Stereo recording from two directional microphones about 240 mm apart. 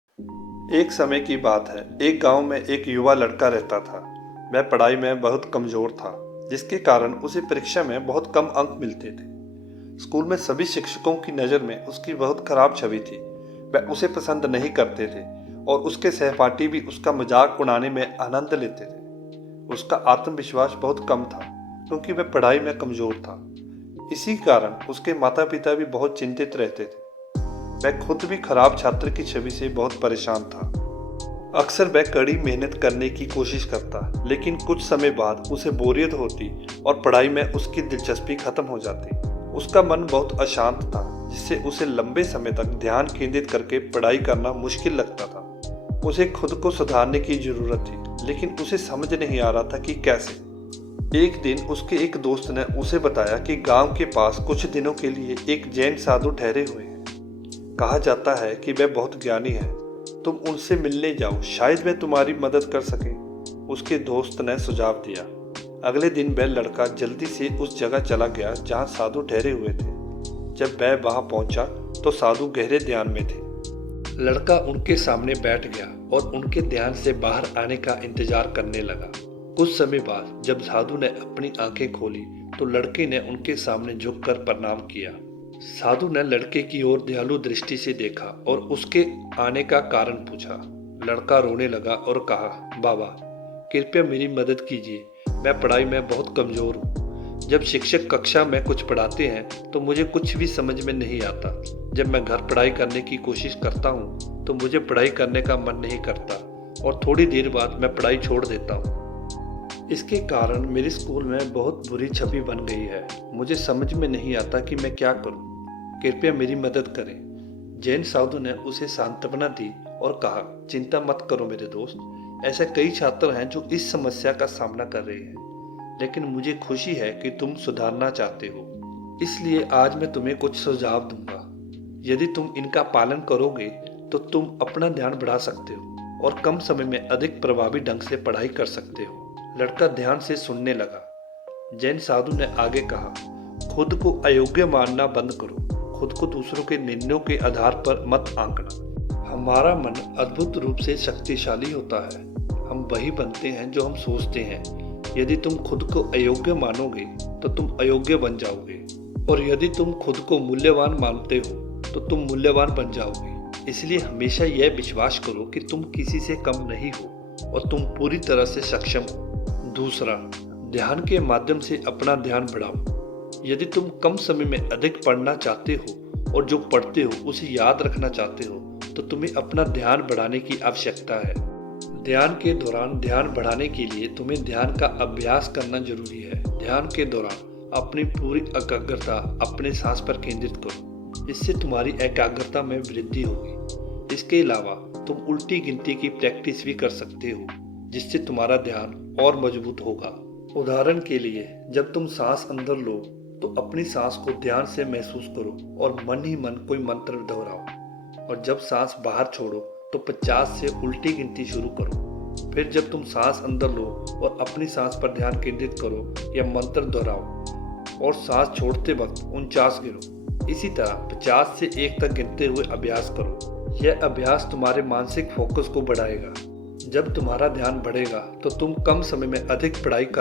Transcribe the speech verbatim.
एक समय की बात है, एक गांव में एक युवा लड़का रहता था। वह पढ़ाई में बहुत कमज़ोर था, जिसके कारण उसे परीक्षा में बहुत कम अंक मिलते थे। स्कूल में सभी शिक्षकों की नज़र में उसकी बहुत खराब छवि थी। वह उसे पसंद नहीं करते थे और उसके सहपाठी भी उसका मजाक उड़ाने में आनंद लेते थे। उसका आत्मविश्वास बहुत कम था क्योंकि वह पढ़ाई में कमज़ोर था। इसी कारण उसके माता पिता भी बहुत चिंतित रहते थे। वह खुद भी खराब छात्र की छवि से बहुत परेशान था। अक्सर वह कड़ी मेहनत करने की कोशिश करता, लेकिन कुछ समय बाद उसे बोरियत होती और पढ़ाई में उसकी दिलचस्पी खत्म हो जाती। उसका मन बहुत अशांत था, जिससे उसे लंबे समय तक ध्यान केंद्रित करके पढ़ाई करना मुश्किल लगता था। उसे खुद को सुधारने की जरूरत थी, लेकिन उसे समझ नहीं आ रहा था कि कैसे। एक दिन उसके एक दोस्त ने उसे बताया कि गांव के पास कुछ दिनों के लिए एक जैन साधु ठहरे हुए हैं। कहा जाता है कि वह बहुत ज्ञानी है, तुम उनसे मिलने जाओ, शायद वे तुम्हारी मदद कर सकें। उसके दोस्त ने सुझाव दिया। अगले दिन वह लड़का जल्दी से उस जगह चला गया जहां साधु ठहरे हुए थे। जब वह वहां पहुंचा तो साधु गहरे ध्यान में थे। लड़का उनके सामने बैठ गया और उनके ध्यान से बाहर आने का इंतजार करने लगा। कुछ समय बाद जब साधु ने अपनी आंखें खोली तो लड़के ने उनके सामने झुककर प्रणाम किया। साधु ने लड़के की ओर दयालु दृष्टि से देखा और उसके आने का कारण पूछा। लड़का रोने लगा और कहा, बाबा कृपया मेरी मदद कीजिए, मैं पढ़ाई में बहुत कमज़ोर हूँ। जब शिक्षक कक्षा में कुछ पढ़ाते हैं तो मुझे कुछ भी समझ में नहीं आता। जब मैं घर पढ़ाई करने की कोशिश करता हूँ तो मुझे पढ़ाई करने का मन नहीं करता और थोड़ी देर बाद मैं पढ़ाई छोड़ देता हूँ। इसके कारण मेरे स्कूल में बहुत बुरी छवि बन गई है। मुझे समझ में नहीं आता कि मैं क्या करूँ, कृपया मेरी मदद करें। जैन साधु ने उसे सांत्वना दी और कहा, चिंता मत करो मेरे दोस्त, ऐसे कई छात्र हैं जो इस समस्या का सामना कर रहे हैं, लेकिन मुझे खुशी है कि तुम सुधारना चाहते हो, इसलिए आज मैं तुम्हें कुछ सुझाव दूंगा। यदि तुम इनका पालन करोगे तो तुम अपना ध्यान बढ़ा सकते हो और कम समय में अधिक प्रभावी ढंग से पढ़ाई कर सकते हो। लड़का ध्यान से सुनने लगा। जैन साधु ने आगे कहा, खुद को अयोग्य मानना बंद करो, खुद को दूसरों के निर्णयों के आधार पर मत आंकना। हमारा मन अद्भुत रूप से शक्तिशाली होता है। हम वही बनते हैं जो हम सोचते हैं। यदि तुम खुद को अयोग्य मानोगे तो तुम अयोग्य बन जाओगे, और यदि तुम खुद को मूल्यवान मानते हो तो तुम मूल्यवान बन जाओगे। इसलिए हमेशा यह विश्वास करो कि तुम किसी से कम नहीं हो और तुम पूरी तरह से सक्षम हो। दूसरा, ध्यान के माध्यम से अपना ध्यान बढ़ाओ। यदि तुम कम समय में अधिक पढ़ना चाहते हो और जो पढ़ते हो उसे याद रखना चाहते हो तो तुम्हें अपना ध्यान बढ़ाने की आवश्यकता है। ध्यान के दौरान ध्यान बढ़ाने के लिए तुम्हें ध्यान का अभ्यास करना जरूरी है। ध्यान के दौरान अपनी पूरी एकाग्रता अपने सांस पर केंद्रित करो, इससे तुम्हारी एकाग्रता में वृद्धि होगी। इसके अलावा तुम उल्टी गिनती की प्रैक्टिस भी कर सकते हो, जिससे तुम्हारा ध्यान और मजबूत होगा। उदाहरण के लिए, जब तुम सांस अंदर लो तो अपनी सांस को ध्यान से महसूस करो और मन ही मन कोई मंत्र दोहराओ, और जब सांस बाहर छोड़ो तो पचास से उल्टी गिनती शुरू करो। फिर जब तुम सांस अंदर लो और अपनी सांस पर ध्यान केंद्रित करो या मंत्र दोहराओ और सांस छोड़ते वक्त उनचास गिनो। इसी तरह पचास से एक तक गिनते हुए अभ्यास करो। यह अभ्यास तुम्हारे मानसिक फोकस को बढ़ाएगा। जब तुम्हारा ध्यान बढ़ेगा तो तुम कम समय में अधिक पढ़ाई कर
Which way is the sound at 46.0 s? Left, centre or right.
Centre.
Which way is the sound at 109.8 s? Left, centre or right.
Left.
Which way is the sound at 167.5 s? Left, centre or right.
Left.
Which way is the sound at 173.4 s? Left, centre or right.
Left.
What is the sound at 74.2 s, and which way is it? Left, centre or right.
Speech, left.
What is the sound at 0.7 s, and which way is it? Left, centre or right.
Speech, centre.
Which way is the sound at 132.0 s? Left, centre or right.
Left.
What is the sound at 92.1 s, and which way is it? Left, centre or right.
Speech, left.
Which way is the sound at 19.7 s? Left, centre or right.
Centre.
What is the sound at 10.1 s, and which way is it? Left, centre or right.
Speech, centre.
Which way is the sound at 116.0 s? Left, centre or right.
Left.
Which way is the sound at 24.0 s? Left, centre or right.
Centre.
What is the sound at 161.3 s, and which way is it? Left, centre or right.
Speech, left.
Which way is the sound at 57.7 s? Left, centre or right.
Centre.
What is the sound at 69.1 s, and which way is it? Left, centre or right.
Speech, centre.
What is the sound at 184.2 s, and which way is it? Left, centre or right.
A man's voice, left.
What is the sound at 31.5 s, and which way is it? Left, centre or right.
Speech, centre.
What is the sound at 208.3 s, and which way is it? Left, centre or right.
Speech, left.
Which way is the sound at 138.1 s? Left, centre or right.
Left.